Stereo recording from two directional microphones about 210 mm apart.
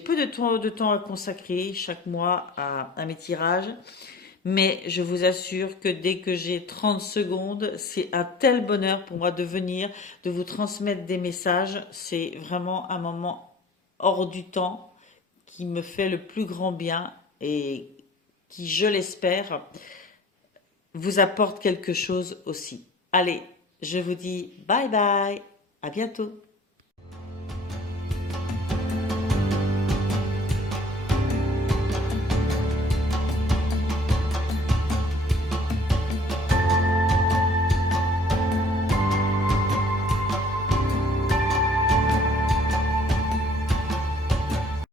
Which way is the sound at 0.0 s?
45° left (ahead or behind).